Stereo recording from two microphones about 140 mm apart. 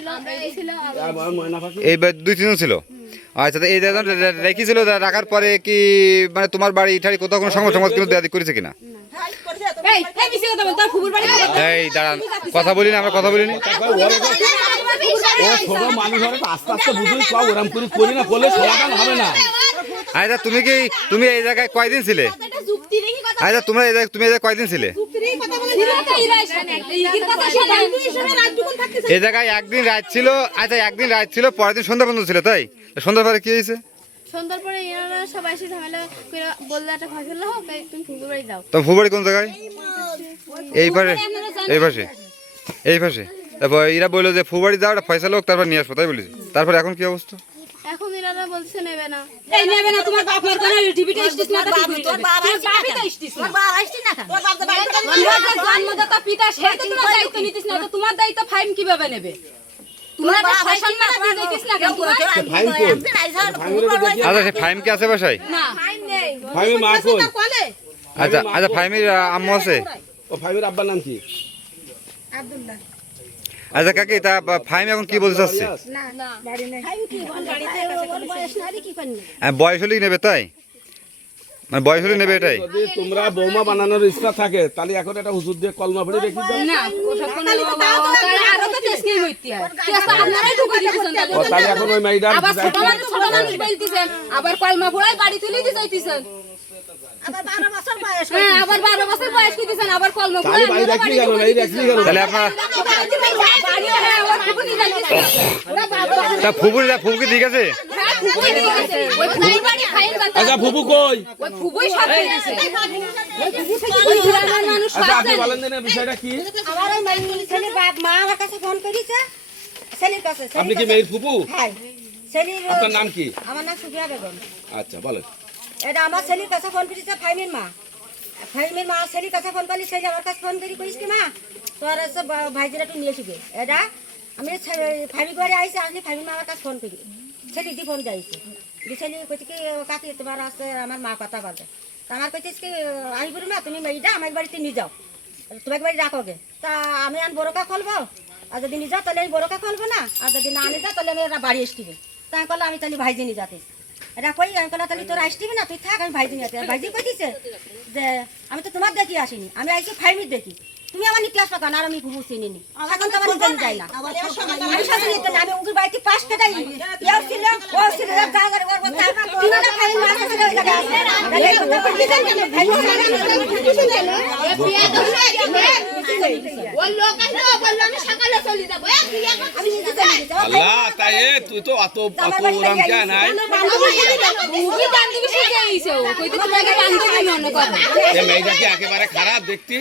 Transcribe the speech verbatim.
এইবার দুই তিনজন ছিল। আচ্ছা, এই রেখেছিল রাখার পরে কি মানে তোমার বাড়ি ঠাড়ি কোথাও কোনো সংবাদ সংবাদ কিন্তু দেয়া করেছে কিনা? এই দাঁড়ান, কথা বলি না আমরা, কথা বলিনি। আচ্ছা, তুমি কি তুমি এই জায়গায় কয়দিন ছিলে? আচ্ছা, তোমরা এই জায়গায় তুমি এই জায়গায় কয়দিন ছিলে? এই জায়গায় একদিন রাত ছিল। আচ্ছা, একদিন রাত ছিল, পরের দিন সন্ধ্যা পর্যন্ত ছিল, তাই? সন্ধ্যার পরে কি হয়েছে? সন্ধ্যার পরে এনারা সবাই এসে ঝামেলা করে বললে একটা ফসল হোক, তুমি ফুপুর বাড়ি যাও। তো ফুপুর বাড়ি কোন জায়গায়? এই পাশে, এই পাশে, এই পাশে। তারপর এরা বললো যে ফুপুর বাড়ি যাও, একটা ফসল হোক, তারপর নিয়ে আসবো, তাই বলেছে। তারপর এখন কি অবস্থা? এখন এনারা বলছে নেবে না। এই নেবে না, তোমার বাপ মার কোন টিভিতে স্টিস না তো কি তোর বাপ বাপিতে স্টিস তোর বাপ আসছিস না কেন? তোর বাপ তো জন্মদাতা পিতা, সে তো তোমার দায়িত্ব নিতিস না, তো তোমার দায়িত্ব ফাইন কিভাবে নেবে? তোমার বাপ শাসন না করে দিতিস না কেন? তোর ফাইন কোন? আচ্ছা, সে ফাইন কি আছে বাসায়? না, ফাইন নেই। ফাইন মা কোন? আচ্ছা, আচ্ছা, ফাইমের আম্মু আছে? ও ফাইমের আব্বার নাম কি? আব্দুল্লাহ। আচ্ছা কাকি, তা ফাইম এখন কি বলতে চাচ্ছে? না না, বাড়ি নেই। ফাইম কি বাড়িতে বয়স নারী কি করবে? হ্যাঁ, বয়স হলেই নেবে, তাই? মানে বয়স হলে নেবে, এটাই? যদি তোমরা বৌমা বানানোর ইচ্ছা থাকে তাহলে এখন একটা হুজুর দিয়ে কলমা পড়ে রেখে দাও। না, ওসব কোন আরো তো টেস্কিং হইতে হয়। টেস্ট আপনারাই ঢুকে দিছেন তাহলে। ও তাহলে এখন ওই মাইডা আবার ছোট মানুষ ছোট মানুষ বলতিছেন, আবার কলমা পড়ায় বাড়ি তুলে দিতে চাইতেছেন। আবার বারো বছর বয়স। হ্যাঁ, আবার বারো বছর বয়স কি দিছেন, আবার কলমা পড়ায় বাড়ি রাখি গেল, এই রাখি গেল। তাহলে আপনারা বাড়ি হ্যাঁ ওর ফুপুনি যাইতেছে। ওরা বাবা তা ফুপুনি ফুপুকে ঠিক আছে? হ্যাঁ, ফুপুনি ঠিক আছে। ওই ফুপুনি বাড়ি খাইন কথা। আচ্ছা, ফুপু কই? ওই ফুপুই সাথে দিছে। ওই ফুপু থেকে ওই গ্রামের মানুষ সাথে। আচ্ছা, আপনি বলেন না বিষয়টা কি? আমার ওই মাইনুল ছেলের বাপ মা আমার কাছে ফোন করেছে, ছেলের কাছে। আপনি কি মেয়ের ফুপু? হ্যাঁ। ছেলের আপনার নাম কি? আমার নাম সুবিয়া বেগম। আচ্ছা, বলেন। এটা আমার ছেলের কাছে ফোন করেছে ফাইমের মা। ফাইমের মা ছেলের কাছে ফোন করলি, ছেলে আমার কাছে ফোন করি করিস কি মা তোর এসে ভাইজিরা একটু নিয়ে আসবে। এটা আমি ফাইমের ঘরে আইসি, আসলে ফাইমের মা আমার কাছে ফোন করি, ছেলে দি ফোন দিয়েছে। ছেলে কইছে কি কাকি তোমার আসতে আমার মা কথা বলবে। তা আমার কইছিস কি আসবো মা, তুমি মেয়েটা আমার বাড়িতে নিয়ে যাও, তোমাকে বাড়ি রাখোগে। তা আমি আন বড়কা খুলবো, আর যদি নিয়ে যাও তাহলে আমি বড়কা খুলবো না, আর যদি না নিয়ে যাও তাহলে আমি এরা বাড়ি আসবে। তা আমি করলো আমি তাহলে ভাইজি নিয়ে যাতে। এটা কই আমি কলা তাহলে তোর আসবি না, তুই থাক, আমি ভাইজি নিয়ে যাতে। ভাইজি কইছে যে আমি তো তোমার দেখি আসিনি, আমি আইসি ফাইমির দেখি, তুমি আমার নিতে আসবা কেন? আর আমি ঘুমু চিনি নি, এখন তো আমার নিজে যাই না। আমি সাথে নিতে না, আমি উগুর বাড়িতে পাঁচ টাকাই এও ছিল ও ছিল যা করে ওর কথা তুমি না ফাইন মাছ করে ওই জায়গা আছে। এই কথা বললি কেন? ভাই এ বিয়া তো ওই লোক আসলো বললো আমি সকালে চলে যাব। এ বিয়া আমি নিজে চলে যাব। আল্লাহ, তাই তুই তো অত অত ওরাম কেন নাই? মুখি দান দিবি শিখে আইছো, কই তো তোমাকে বান্ধবী মনে করে। এই মেয়েটা কি একেবারে খারাপ দেখতে?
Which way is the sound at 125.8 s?
45° right (ahead or behind).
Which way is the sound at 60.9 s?
35° right (ahead or behind).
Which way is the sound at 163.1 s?
50° right (ahead or behind).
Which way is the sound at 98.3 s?
15° left (ahead or behind).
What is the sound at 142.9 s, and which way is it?
A woman's voice, 45° right (ahead or behind).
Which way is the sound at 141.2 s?
45° right (ahead or behind).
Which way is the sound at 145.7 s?
60° right (ahead or behind).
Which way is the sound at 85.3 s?
35° left (ahead or behind).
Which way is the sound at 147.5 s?
45° right (ahead or behind).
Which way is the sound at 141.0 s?
65° right (ahead or behind).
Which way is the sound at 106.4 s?
15° right (ahead or behind).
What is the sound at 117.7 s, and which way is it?
Speech, 80° right.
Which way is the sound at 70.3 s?
75° left (ahead or behind).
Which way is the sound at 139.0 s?
60° right (ahead or behind).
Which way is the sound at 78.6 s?
20° right (ahead or behind).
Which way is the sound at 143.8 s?
60° right (ahead or behind).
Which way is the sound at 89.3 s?
10° right (ahead or behind).